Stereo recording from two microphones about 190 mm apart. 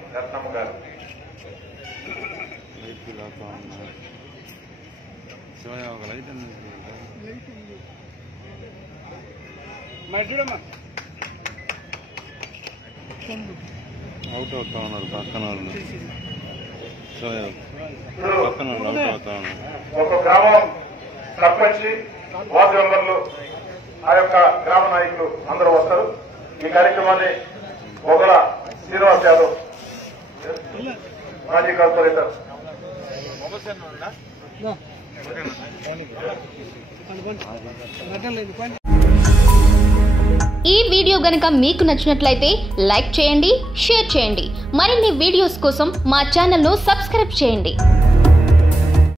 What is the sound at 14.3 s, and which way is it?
Speech, 30° right (ahead or behind).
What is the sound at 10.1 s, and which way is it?
Speech, 30° right (ahead or behind).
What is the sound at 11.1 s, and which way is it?
Music, 45° left (ahead or behind).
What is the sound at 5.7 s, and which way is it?
Speech, 30° right (ahead or behind).